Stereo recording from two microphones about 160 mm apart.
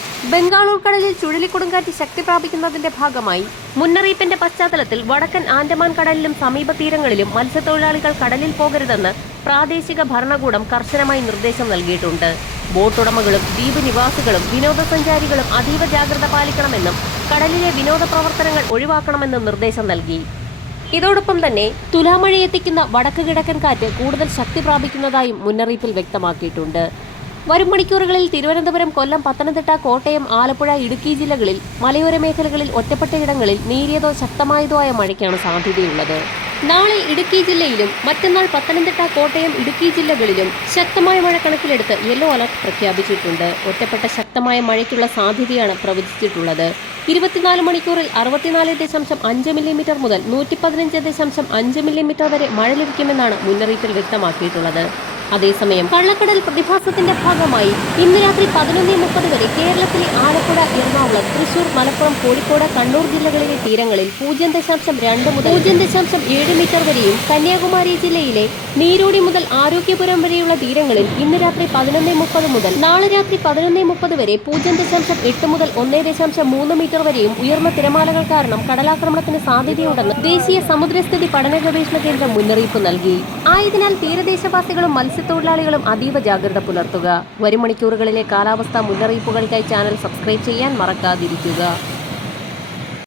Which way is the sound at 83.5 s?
20° left (ahead or behind).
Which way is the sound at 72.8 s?
40° left (ahead or behind).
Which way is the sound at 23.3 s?
35° left (ahead or behind).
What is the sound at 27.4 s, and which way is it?
A woman's voice, 35° left (ahead or behind).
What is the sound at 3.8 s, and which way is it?
Speech, 35° left (ahead or behind).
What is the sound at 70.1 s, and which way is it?
A woman's voice, 40° left (ahead or behind).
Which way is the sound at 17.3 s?
35° left (ahead or behind).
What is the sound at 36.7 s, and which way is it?
A woman's voice, 35° left (ahead or behind).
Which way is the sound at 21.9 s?
40° left (ahead or behind).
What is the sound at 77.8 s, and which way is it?
A woman's voice, 30° left (ahead or behind).